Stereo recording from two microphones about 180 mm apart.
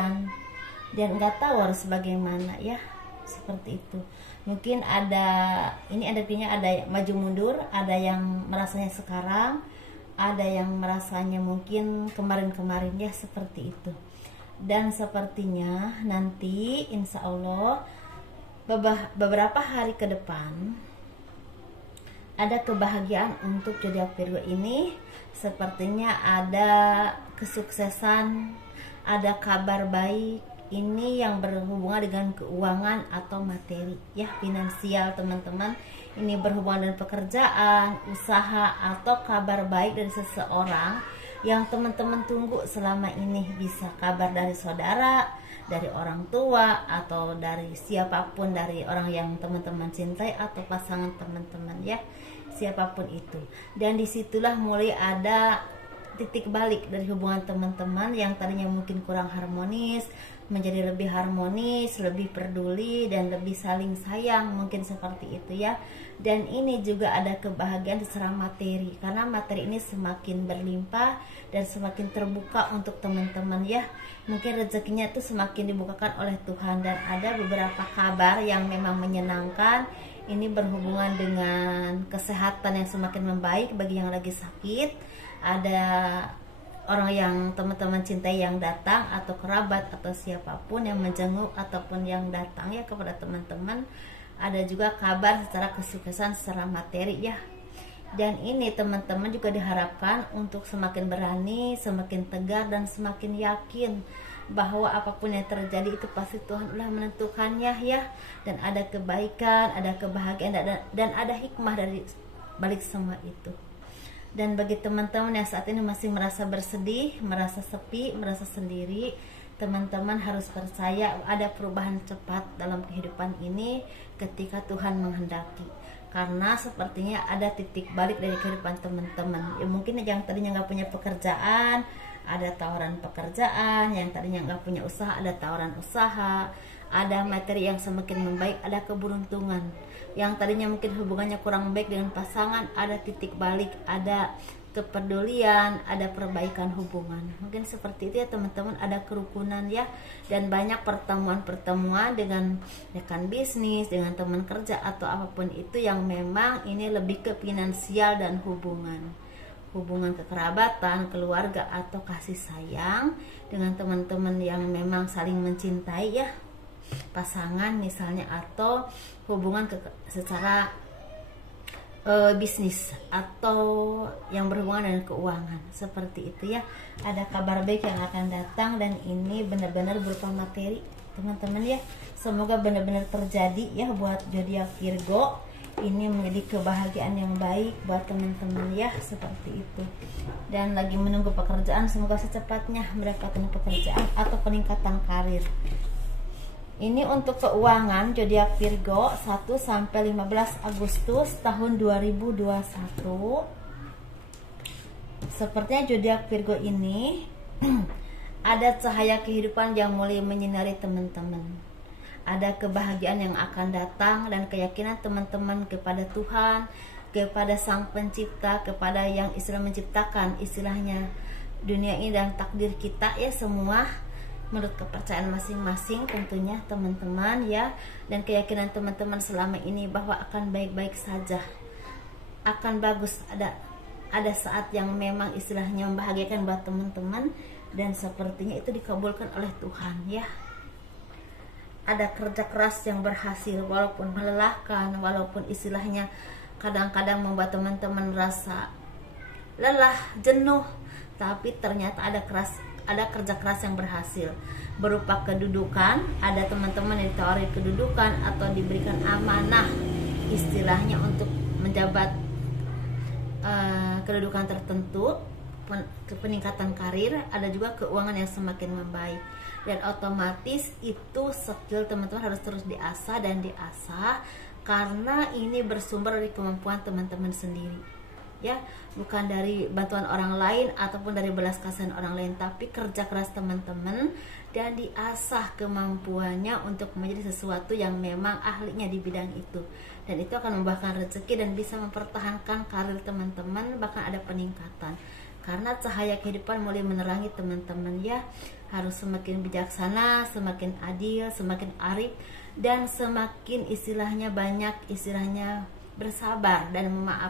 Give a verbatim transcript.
dan nggak tahu harus bagaimana ya, seperti itu. Mungkin ada ini artinya ada yang maju mundur, ada yang merasanya sekarang, ada yang merasanya mungkin kemarin-kemarin ya, seperti itu. Dan sepertinya nanti insya Allah beberapa hari ke depan ada kebahagiaan untuk zodiak Virgo ini. Sepertinya ada kesuksesan, ada kabar baik. Ini yang berhubungan dengan keuangan atau materi ya, finansial teman-teman. Ini berhubungan dengan pekerjaan, usaha, atau kabar baik dari seseorang yang teman-teman tunggu selama ini. Bisa kabar dari saudara, dari orang tua, atau dari siapapun, dari orang yang teman-teman cintai atau pasangan teman-teman ya, siapapun itu. Dan disitulah mulai ada titik balik dari hubungan teman-teman yang tadinya mungkin kurang harmonis menjadi lebih harmonis, lebih peduli, dan lebih saling sayang, mungkin seperti itu ya. Dan ini juga ada kebahagiaan secara materi, karena materi ini semakin berlimpah dan semakin terbuka untuk teman-teman ya. Mungkin rezekinya itu semakin dibukakan oleh Tuhan, dan ada beberapa kabar yang memang menyenangkan. Ini berhubungan dengan kesehatan yang semakin membaik bagi yang lagi sakit. Ada orang yang teman-teman cintai yang datang, atau kerabat atau siapapun yang menjenguk ataupun yang datang ya kepada teman-teman. Ada juga kabar secara kesuksesan secara materi ya. Dan ini teman-teman juga diharapkan untuk semakin berani, semakin tegar, dan semakin yakin bahwa apapun yang terjadi itu pasti Tuhan telah menentukannya ya. Dan ada kebaikan, ada kebahagiaan, dan ada hikmah dari balik semua itu. Dan bagi teman-teman yang saat ini masih merasa bersedih, merasa sepi, merasa sendiri, teman-teman harus percaya ada perubahan cepat dalam kehidupan ini ketika Tuhan menghendaki. Karena sepertinya ada titik balik dari kehidupan teman-teman. Ya, mungkin yang tadinya nggak punya pekerjaan, ada tawaran pekerjaan. Yang tadinya nggak punya usaha, ada tawaran usaha. Ada materi yang semakin membaik, ada keberuntungan. Yang tadinya mungkin hubungannya kurang baik dengan pasangan, ada titik balik, ada kepedulian, ada perbaikan hubungan. Mungkin seperti itu ya teman-teman, ada kerukunan ya. Dan banyak pertemuan-pertemuan dengan rekan bisnis, dengan teman kerja, atau apapun itu yang memang ini lebih ke finansial dan hubungan. hubungan kekerabatan, keluarga, atau kasih sayang dengan teman-teman yang memang saling mencintai ya, pasangan misalnya, atau hubungan ke, secara e, bisnis atau yang berhubungan dengan keuangan, seperti itu ya. Ada kabar baik yang akan datang dan ini benar-benar berupa materi teman-teman ya. Semoga benar-benar terjadi ya buat zodiak Virgo. Ini menjadi kebahagiaan yang baik buat teman-teman ya, seperti itu. Dan lagi menunggu pekerjaan, semoga secepatnya mendapatkan pekerjaan atau peningkatan karir. Ini untuk keuangan zodiak Virgo satu sampai lima belas Agustus tahun dua ribu dua puluh satu. Sepertinya zodiak Virgo ini ada cahaya kehidupan yang mulai menyinari teman-teman. Ada kebahagiaan yang akan datang dan keyakinan teman-teman kepada Tuhan, kepada Sang Pencipta, kepada yang istilah menciptakan istilahnya dunia ini dan takdir kita ya, semua menurut kepercayaan masing-masing tentunya teman-teman ya. Dan keyakinan teman-teman selama ini bahwa akan baik-baik saja, akan bagus. Ada ada saat yang memang istilahnya membahagiakan buat teman-teman dan sepertinya itu dikabulkan oleh Tuhan ya. Ada kerja keras yang berhasil walaupun melelahkan, walaupun istilahnya kadang-kadang membuat teman-teman merasa lelah, jenuh, tapi ternyata ada keras, ada kerja keras yang berhasil berupa kedudukan. Ada teman-teman yang ditawari kedudukan atau diberikan amanah istilahnya untuk menjabat uh, kedudukan tertentu, peningkatan karir. Ada juga keuangan yang semakin membaik. Dan otomatis itu skill teman-teman harus terus diasah dan diasah, karena ini bersumber dari kemampuan teman-teman sendiri ya, bukan dari bantuan orang lain ataupun dari belas kasihan orang lain, tapi kerja keras teman-teman dan diasah kemampuannya untuk menjadi sesuatu yang memang ahlinya di bidang itu. Dan itu akan membuahkan rezeki dan bisa mempertahankan karir teman-teman, bahkan ada peningkatan. Karena cahaya kehidupan mulai menerangi teman-teman ya. Harus semakin bijaksana, semakin adil, semakin arif, dan semakin istilahnya banyak istilahnya bersabar dan memaafkan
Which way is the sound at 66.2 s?
40° right (ahead or behind).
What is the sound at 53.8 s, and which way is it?
A woman's voice, 40° right (ahead or behind).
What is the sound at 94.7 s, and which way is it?
A woman's voice, 45° right (ahead or behind).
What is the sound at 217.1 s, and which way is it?
Speech, 45° right (ahead or behind).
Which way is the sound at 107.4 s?
45° right (ahead or behind).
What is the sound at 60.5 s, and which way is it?
A woman's voice, 45° right (ahead or behind).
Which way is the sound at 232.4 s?
45° right (ahead or behind).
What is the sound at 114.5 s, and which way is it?
A woman's voice, 45° right (ahead or behind).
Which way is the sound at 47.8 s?
45° right (ahead or behind).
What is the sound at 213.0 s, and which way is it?
Speech, 45° right (ahead or behind).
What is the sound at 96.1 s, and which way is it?
A woman's voice, 45° right (ahead or behind).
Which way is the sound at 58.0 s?
45° right (ahead or behind).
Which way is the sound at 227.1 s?
40° right (ahead or behind).